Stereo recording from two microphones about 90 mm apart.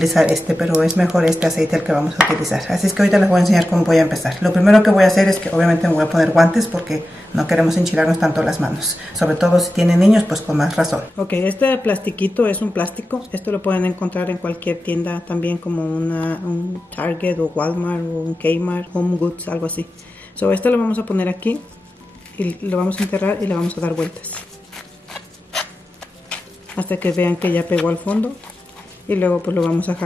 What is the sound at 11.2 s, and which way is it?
Speech, 20° left (ahead or behind).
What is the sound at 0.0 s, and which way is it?
Speech, 5° right (ahead or behind).